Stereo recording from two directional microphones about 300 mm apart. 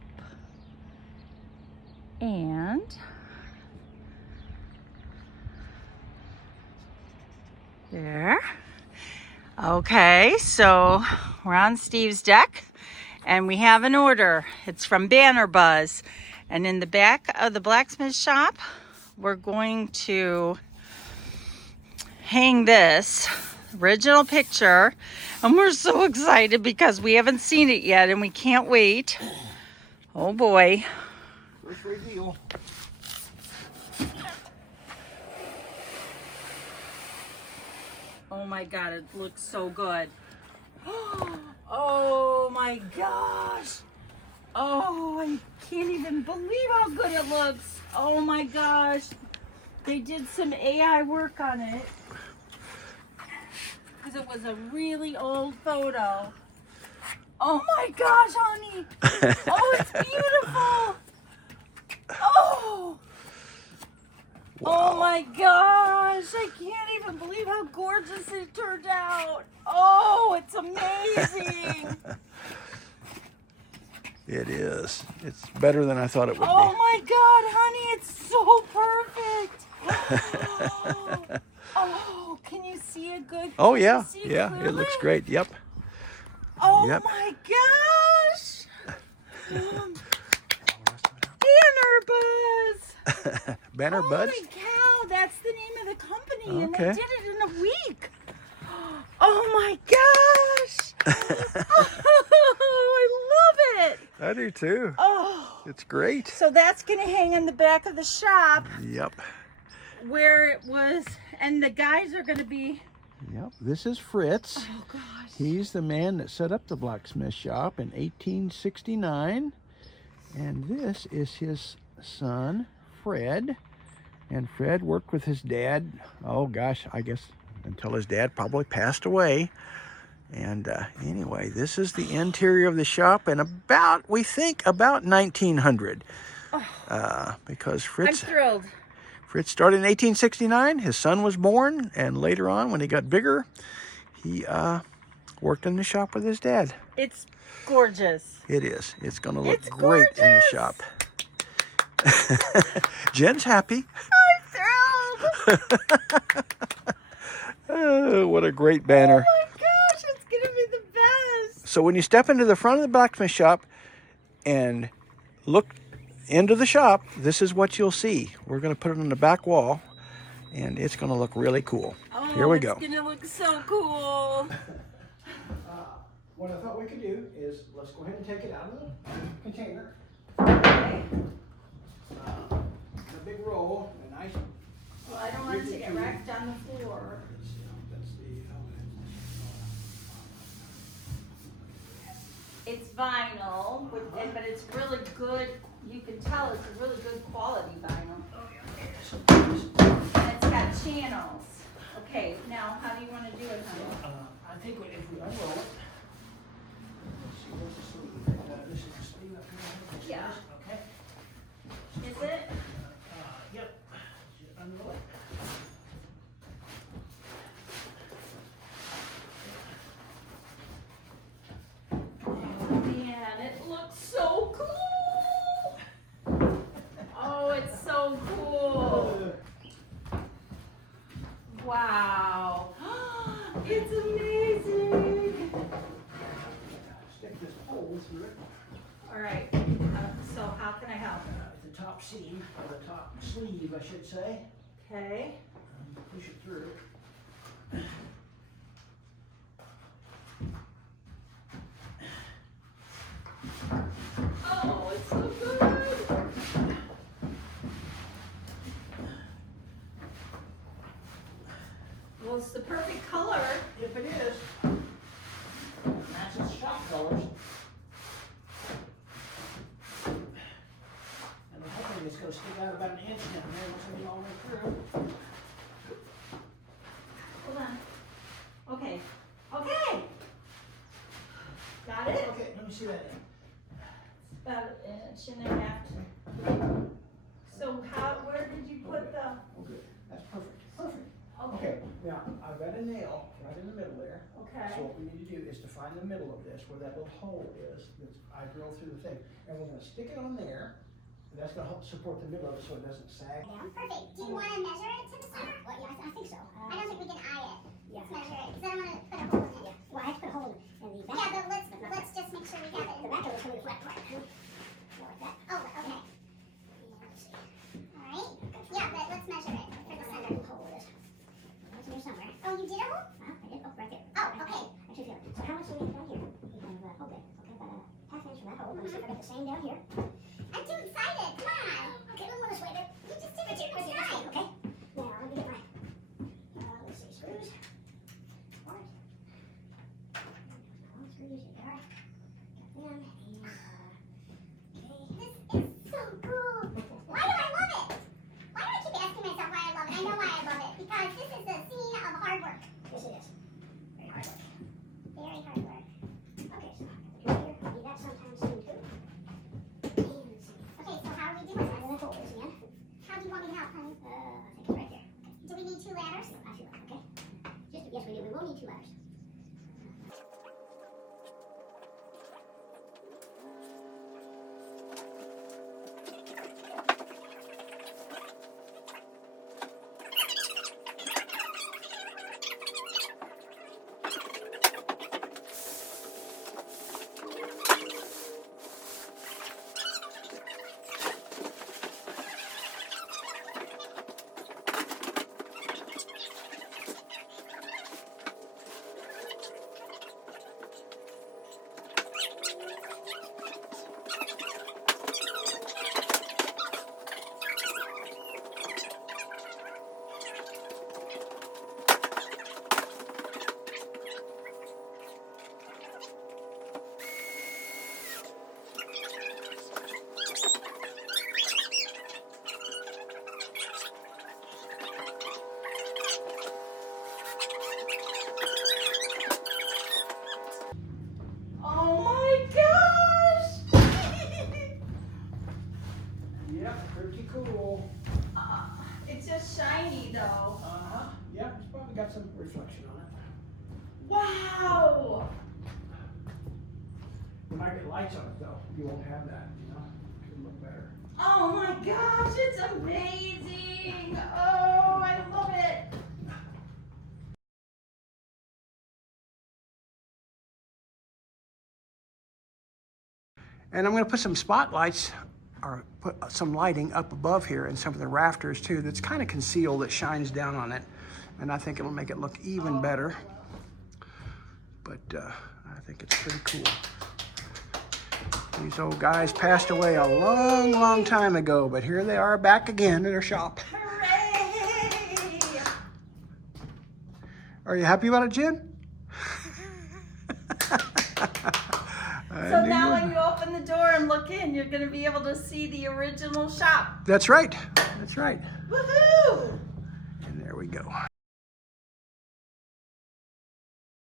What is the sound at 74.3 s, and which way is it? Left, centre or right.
Speech, centre.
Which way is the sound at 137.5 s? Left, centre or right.
Centre.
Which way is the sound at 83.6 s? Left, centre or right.
Centre.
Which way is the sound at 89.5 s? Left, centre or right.
Right.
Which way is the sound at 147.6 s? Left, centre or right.
Centre.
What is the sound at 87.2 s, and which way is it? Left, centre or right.
Speech, right.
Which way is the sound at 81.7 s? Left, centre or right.
Right.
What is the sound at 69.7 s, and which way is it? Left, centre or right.
Speech, centre.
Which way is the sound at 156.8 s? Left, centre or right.
Centre.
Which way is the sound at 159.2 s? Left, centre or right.
Right.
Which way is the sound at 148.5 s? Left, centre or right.
Centre.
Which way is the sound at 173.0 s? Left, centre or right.
Centre.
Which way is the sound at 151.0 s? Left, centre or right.
Right.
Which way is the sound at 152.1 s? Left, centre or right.
Centre.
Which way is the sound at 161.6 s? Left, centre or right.
Centre.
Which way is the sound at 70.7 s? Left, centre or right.
Centre.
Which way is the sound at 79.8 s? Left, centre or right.
Centre.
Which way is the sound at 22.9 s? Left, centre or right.
Centre.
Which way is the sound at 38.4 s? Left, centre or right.
Centre.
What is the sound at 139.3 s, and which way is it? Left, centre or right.
Speech, centre.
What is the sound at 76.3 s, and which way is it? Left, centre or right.
Speech, right.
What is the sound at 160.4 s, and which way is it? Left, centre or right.
Whimper, right.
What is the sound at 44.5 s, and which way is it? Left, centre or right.
Speech, centre.